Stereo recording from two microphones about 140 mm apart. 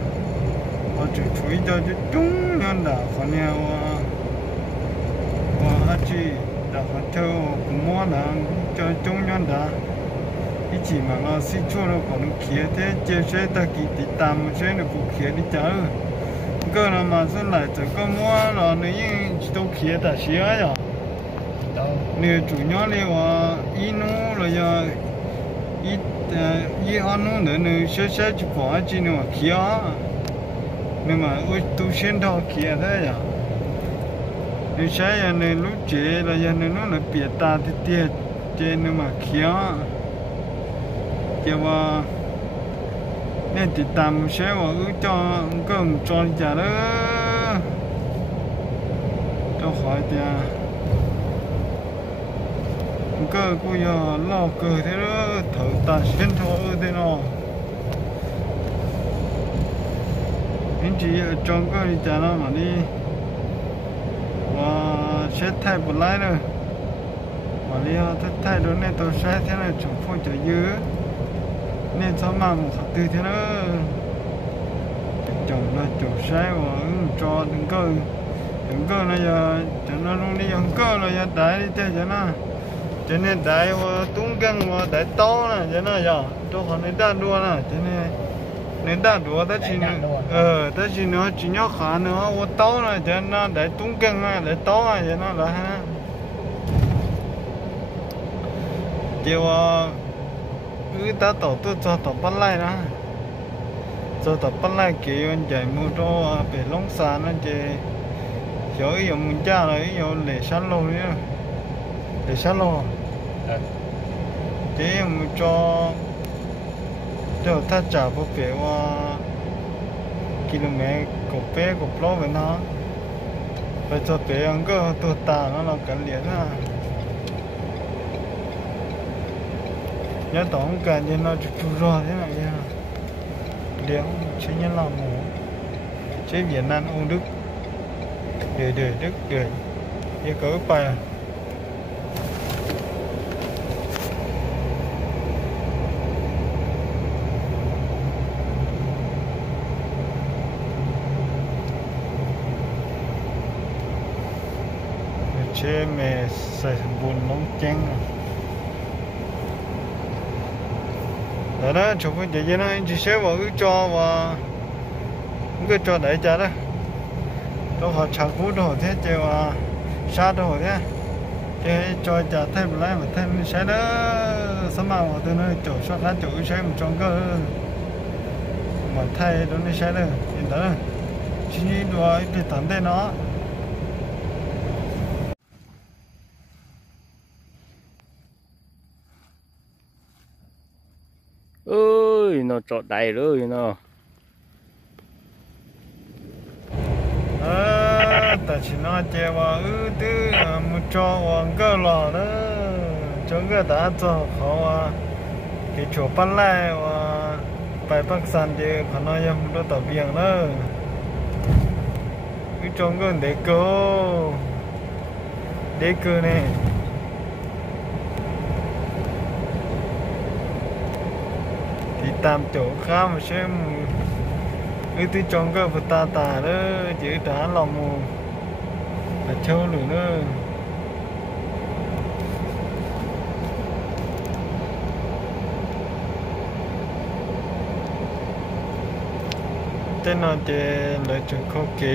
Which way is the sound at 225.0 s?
5° left (ahead or behind).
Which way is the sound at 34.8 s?
10° left (ahead or behind).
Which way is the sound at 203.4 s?
20° left (ahead or behind).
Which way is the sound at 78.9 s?
15° left (ahead or behind).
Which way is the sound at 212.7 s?
5° left (ahead or behind).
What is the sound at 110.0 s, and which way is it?
Speech, 10° left (ahead or behind).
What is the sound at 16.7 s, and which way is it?
Speech, centre (ahead or behind).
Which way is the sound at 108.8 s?
10° left (ahead or behind).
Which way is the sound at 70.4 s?
10° left (ahead or behind).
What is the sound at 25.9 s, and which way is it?
Speech, 5° left (ahead or behind).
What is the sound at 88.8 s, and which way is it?
Speech, 10° left (ahead or behind).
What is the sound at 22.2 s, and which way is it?
Speech, 5° right (ahead or behind).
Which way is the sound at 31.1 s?
5° left (ahead or behind).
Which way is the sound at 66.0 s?
10° left (ahead or behind).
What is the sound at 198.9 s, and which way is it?
Speech, 5° left (ahead or behind).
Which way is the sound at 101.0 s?
10° left (ahead or behind).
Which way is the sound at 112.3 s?
20° left (ahead or behind).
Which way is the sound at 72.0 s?
10° left (ahead or behind).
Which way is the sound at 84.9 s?
25° left (ahead or behind).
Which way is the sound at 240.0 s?
5° left (ahead or behind).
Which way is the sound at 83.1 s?
20° left (ahead or behind).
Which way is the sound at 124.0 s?
10° left (ahead or behind).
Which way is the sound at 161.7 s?
Centre (ahead or behind).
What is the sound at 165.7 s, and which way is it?
Speech, 5° left (ahead or behind).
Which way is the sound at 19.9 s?
90° right.